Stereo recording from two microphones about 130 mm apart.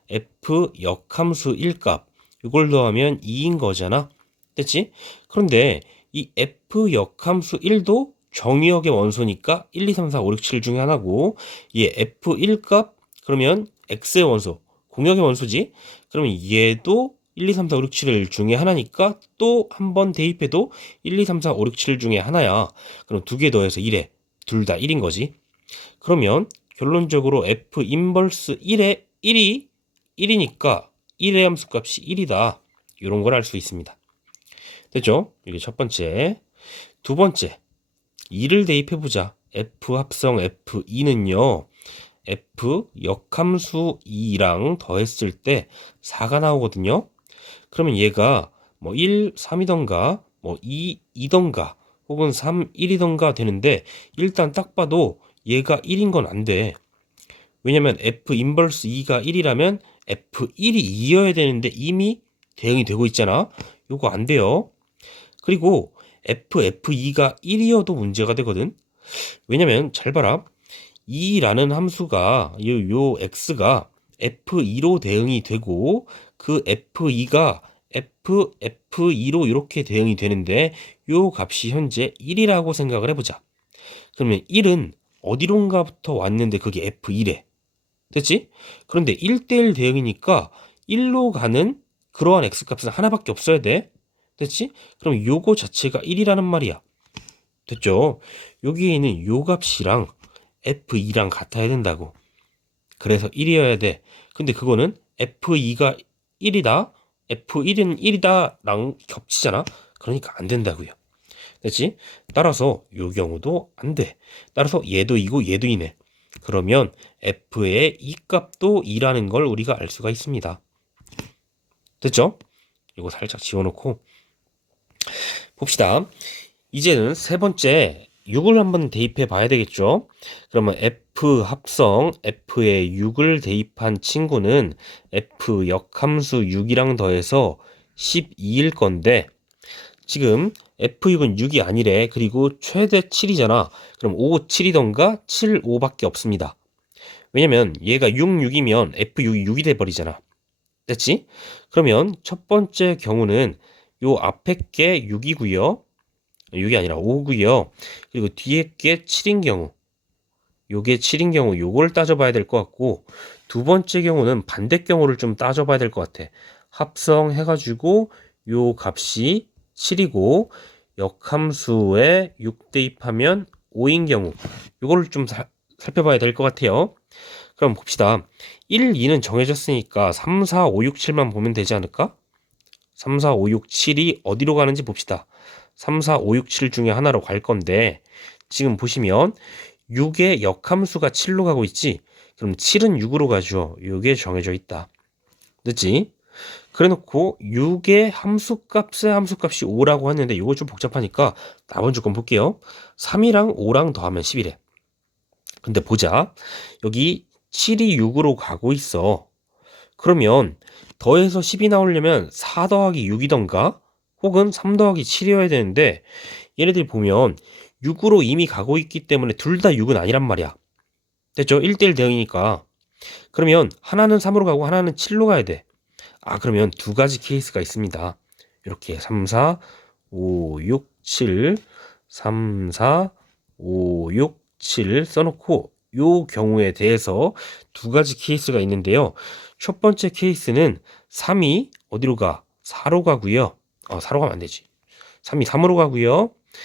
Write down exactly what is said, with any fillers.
f 역함수 일 값 이걸 더하면 이인 거잖아. 됐지? 그런데 이 f 역함수 일도 정의역의 원소니까 일, 이, 삼, 사, 오, 육, 칠 중에 하나고 얘 에프 일 값 그러면 x의 원소, 공역의 원소지? 그러면 얘도 일, 이, 삼, 사, 오, 육, 칠 중에 하나니까 또 한 번 대입해도 일, 이, 삼, 사, 오, 육, 칠 중에 하나야. 그럼 두 개 더해서 일에 둘 다 일인 거지. 그러면 결론적으로 f 인버스 일에 일이 일이니까 일의 함수값이 일이다. 이런 걸 알 수 있습니다. 됐죠? 이게 첫 번째. 두 번째, 이를 대입해보자. f 합성 에프 이는요 f 역함수 이랑 더했을 때 사가 나오거든요. 그러면 얘가 뭐 일, 삼이던가 뭐 이, 이던가 혹은 삼, 일이던가 되는데 일단 딱 봐도 얘가 일인 건 안 돼. 왜냐면 f 인버스 이가 일이라면 에프 일이 이여야 되는데 이미 대응이 되고 있잖아. 요거 안 돼요. 그리고 f, 에프 이가 일이어도 문제가 되거든. 왜냐면 잘 봐라. 이라는 함수가 요, 요 x가 에프 이로 대응이 되고 그 에프 이가 f, 에프 이로 이렇게 대응이 되는데 요 값이 현재 일이라고 생각을 해보자. 그러면 일은 어디론가부터 왔는데 그게 에프 일에. 됐지? 그런데 일 대 일 대응이니까 일로 가는 그러한 x값은 하나밖에 없어야 돼. 됐지? 그럼 요거 자체가 일이라는 말이야. 됐죠? 여기에 있는 요 값이랑 에프 이랑 같아야 된다고. 그래서 일이어야 돼. 근데 그거는 에프 이가 일이다, 에프 일은 일이다 랑 겹치잖아. 그러니까 안 된다고요. 됐지? 따라서 요 경우도 안 돼. 따라서 얘도 이고 얘도 이네. 그러면 f의 이 값도 이라는 걸 우리가 알 수가 있습니다. 됐죠? 이거 살짝 지워놓고 봅시다. 이제는 세 번째 육을 한번 대입해 봐야 되겠죠. 그러면 f 합성 f에 육을 대입한 친구는 f 역함수 육이랑 더해서 십이일 건데 지금 에프 육은 육이 아니래. 그리고 최대 칠이잖아. 그럼 오, 칠이던가 칠, 오밖에 없습니다. 왜냐면 얘가 육, 육이면 에프 육이 육이 돼버리잖아. 됐지? 그러면 첫 번째 경우는 요 앞에 게 육이고요. 육이 아니라 오고요. 그리고 뒤에 게 칠인 경우, 요게 칠인 경우 요걸 따져봐야 될 것 같고, 두 번째 경우는 반대 경우를 좀 따져봐야 될 것 같아. 합성해가지고 요 값이 칠이고 역함수에 육 대입하면 오인 경우 요거를 좀 사, 살펴봐야 될 것 같아요. 그럼 봅시다. 일, 이는 정해졌으니까 삼, 사, 오, 육, 칠만 보면 되지 않을까? 삼, 사, 오, 육, 칠이 어디로 가는지 봅시다. 삼, 사, 오, 육, 칠 중에 하나로 갈 건데 지금 보시면 육의 역함수가 칠로 가고 있지? 그럼 칠은 육으로 가죠. 요게 정해져 있다. 됐지? 그래놓고 육의 함수값의 함수값이 오라고 했는데 요거 좀 복잡하니까 나머지 조건 볼게요. 삼이랑 오랑 더하면 십이래. 근데 보자. 여기 칠이 육으로 가고 있어. 그러면 더해서 십이 나오려면 사 더하기 육이던가 혹은 삼 더하기 칠이어야 되는데 얘네들 보면 육으로 이미 가고 있기 때문에 둘 다 육은 아니란 말이야. 됐죠? 일 대 일 대응이니까. 그러면 하나는 삼으로 가고 하나는 칠로 가야 돼. 아, 그러면 두 가지 케이스가 있습니다. 이렇게 삼, 사, 오, 육, 칠, 삼, 사, 오, 육, 칠 써놓고 요 경우에 대해서 두 가지 케이스가 있는데요. 첫 번째 케이스는 삼이 어디로 가? 사로 가고요. 어, 사로 가면 안 되지. 삼이 삼으로 가고요.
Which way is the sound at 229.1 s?
40° left (ahead or behind).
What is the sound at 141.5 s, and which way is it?
Speech, 50° left (ahead or behind).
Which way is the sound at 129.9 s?
40° left (ahead or behind).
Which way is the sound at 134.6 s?
45° left (ahead or behind).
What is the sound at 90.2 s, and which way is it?
Speech, 45° left (ahead or behind).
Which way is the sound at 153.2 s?
50° left (ahead or behind).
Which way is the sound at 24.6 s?
70° left (ahead or behind).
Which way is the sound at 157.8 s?
50° left (ahead or behind).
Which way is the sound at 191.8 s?
45° left (ahead or behind).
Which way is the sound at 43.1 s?
50° left (ahead or behind).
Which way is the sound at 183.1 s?
35° left (ahead or behind).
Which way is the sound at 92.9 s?
45° left (ahead or behind).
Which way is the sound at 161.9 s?
45° left (ahead or behind).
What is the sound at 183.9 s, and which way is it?
Speech, 50° left (ahead or behind).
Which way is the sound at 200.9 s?
45° left (ahead or behind).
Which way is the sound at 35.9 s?
60° left (ahead or behind).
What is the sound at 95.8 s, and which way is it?
Speech, 60° left (ahead or behind).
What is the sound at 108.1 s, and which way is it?
Speech, 45° left (ahead or behind).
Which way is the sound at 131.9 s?
35° left (ahead or behind).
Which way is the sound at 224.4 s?
45° left (ahead or behind).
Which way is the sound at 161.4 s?
30° left (ahead or behind).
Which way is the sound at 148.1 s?
25° left (ahead or behind).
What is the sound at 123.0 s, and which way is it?
Speech, 50° left (ahead or behind).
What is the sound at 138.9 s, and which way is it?
Speech, 40° left (ahead or behind).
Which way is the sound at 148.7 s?
45° left (ahead or behind).